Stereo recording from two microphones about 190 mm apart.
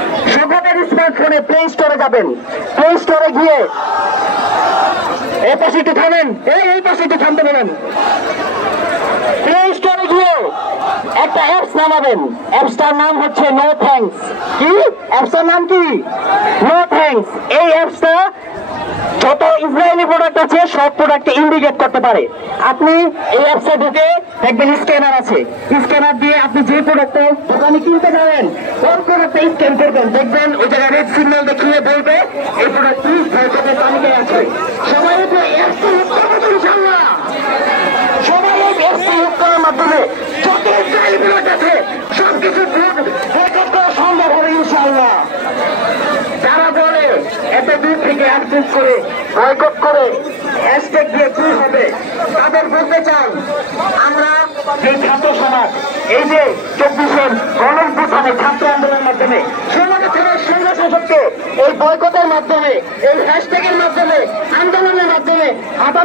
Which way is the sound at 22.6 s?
15° right (ahead or behind).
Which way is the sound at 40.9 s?
55° right (ahead or behind).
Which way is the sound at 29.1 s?
55° right (ahead or behind).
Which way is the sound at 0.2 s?
65° left (ahead or behind).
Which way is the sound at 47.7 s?
55° right (ahead or behind).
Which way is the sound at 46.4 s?
65° right (ahead or behind).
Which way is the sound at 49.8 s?
20° left (ahead or behind).